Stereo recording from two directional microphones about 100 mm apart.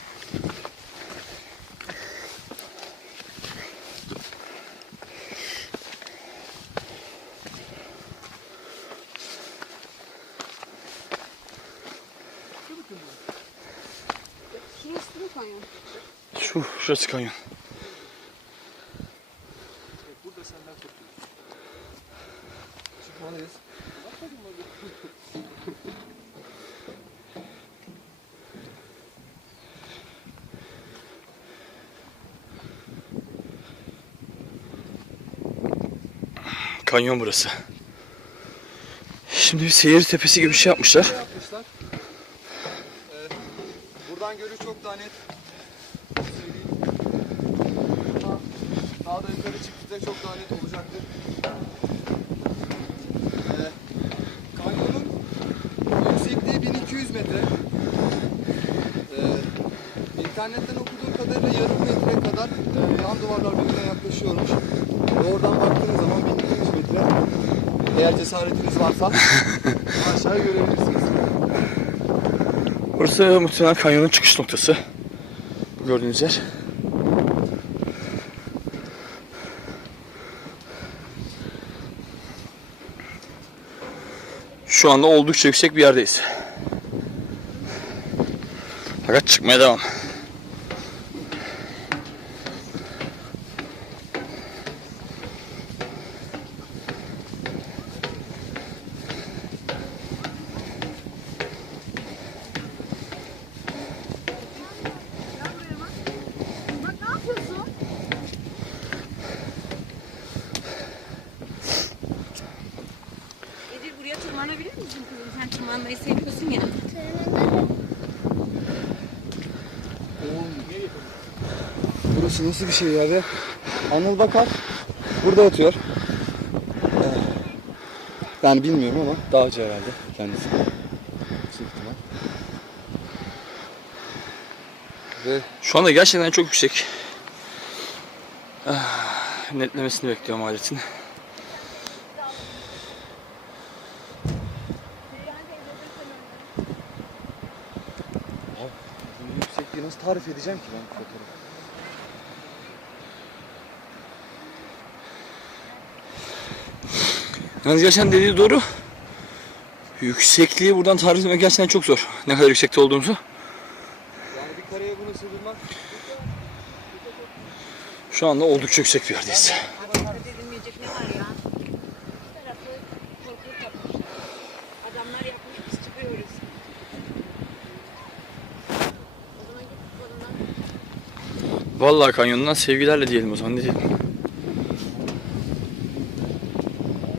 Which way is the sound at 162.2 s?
Centre (ahead or behind).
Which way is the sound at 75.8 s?
15° left (ahead or behind).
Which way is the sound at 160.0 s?
20° left (ahead or behind).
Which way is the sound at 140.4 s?
15° left (ahead or behind).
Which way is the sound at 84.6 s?
Centre (ahead or behind).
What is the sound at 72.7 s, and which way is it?
Speech, 20° right (ahead or behind).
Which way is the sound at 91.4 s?
Centre (ahead or behind).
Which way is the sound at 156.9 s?
10° left (ahead or behind).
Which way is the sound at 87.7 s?
15° right (ahead or behind).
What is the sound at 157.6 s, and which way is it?
A man's voice, 20° left (ahead or behind).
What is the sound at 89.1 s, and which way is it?
Speech, 10° left (ahead or behind).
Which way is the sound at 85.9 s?
20° right (ahead or behind).